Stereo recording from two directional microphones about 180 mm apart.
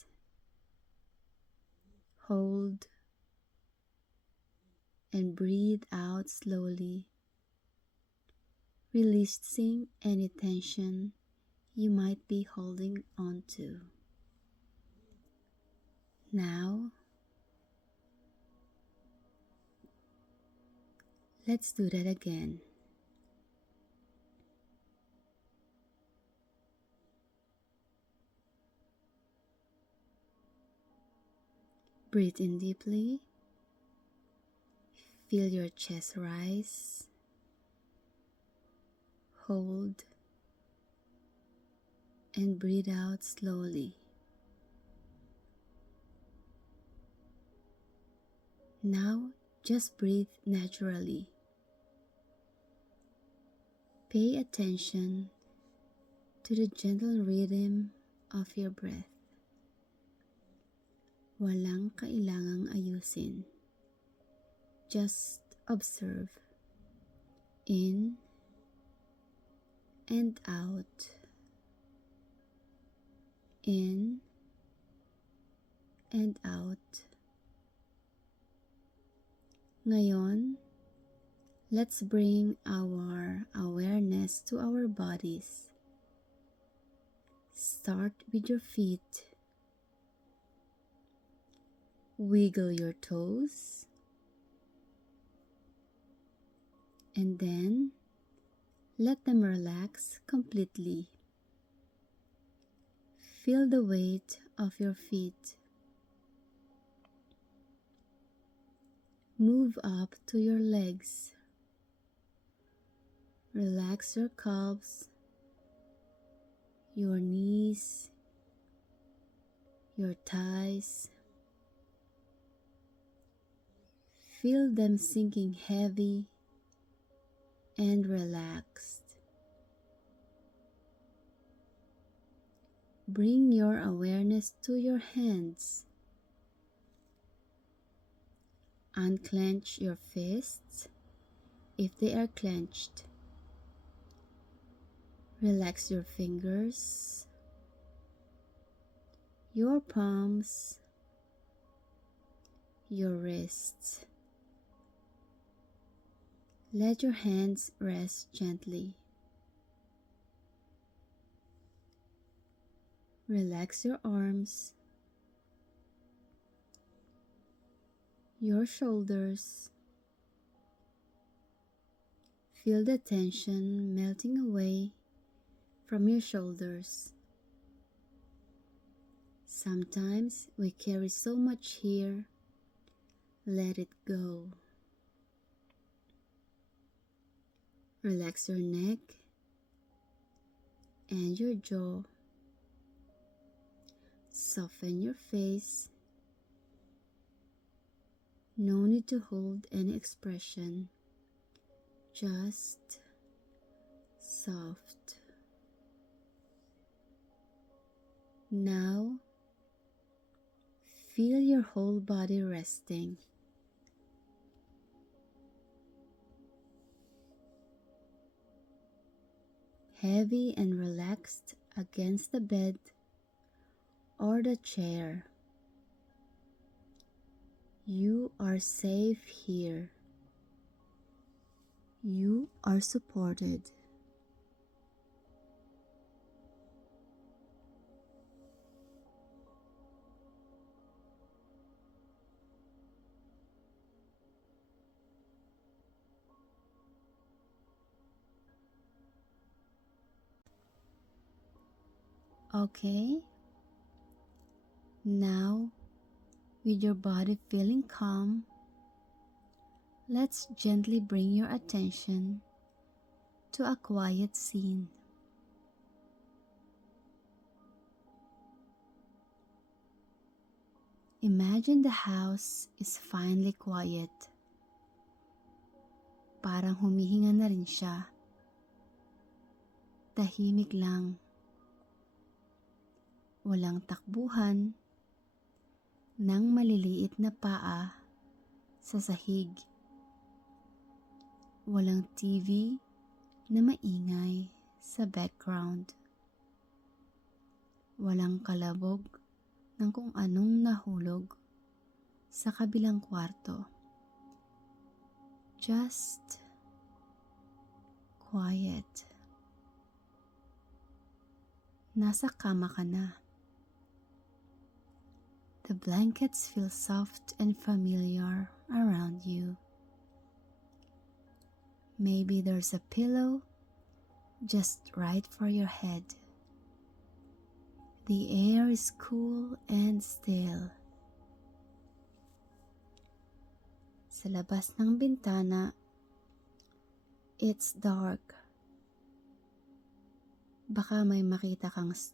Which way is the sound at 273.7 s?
15° right (ahead or behind).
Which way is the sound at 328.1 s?
15° right (ahead or behind).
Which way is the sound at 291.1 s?
15° right (ahead or behind).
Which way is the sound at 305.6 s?
15° right (ahead or behind).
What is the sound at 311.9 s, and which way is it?
Speech, 15° right (ahead or behind).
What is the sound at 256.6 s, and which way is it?
Speech, 15° right (ahead or behind).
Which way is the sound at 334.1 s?
20° right (ahead or behind).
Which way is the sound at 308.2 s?
15° right (ahead or behind).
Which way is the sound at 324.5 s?
15° right (ahead or behind).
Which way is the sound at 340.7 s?
20° right (ahead or behind).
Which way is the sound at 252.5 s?
15° right (ahead or behind).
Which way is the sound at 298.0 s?
15° right (ahead or behind).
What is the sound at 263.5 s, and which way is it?
Speech, 15° right (ahead or behind).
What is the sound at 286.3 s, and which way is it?
Speech, 15° right (ahead or behind).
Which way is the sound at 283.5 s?
15° right (ahead or behind).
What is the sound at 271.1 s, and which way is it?
Speech, 15° right (ahead or behind).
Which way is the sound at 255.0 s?
15° right (ahead or behind).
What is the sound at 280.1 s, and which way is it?
Speech, 15° right (ahead or behind).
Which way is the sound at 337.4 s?
20° right (ahead or behind).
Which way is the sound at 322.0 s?
15° right (ahead or behind).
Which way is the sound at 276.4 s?
15° right (ahead or behind).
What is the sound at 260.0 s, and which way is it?
Speech, 15° right (ahead or behind).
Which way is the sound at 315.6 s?
15° right (ahead or behind).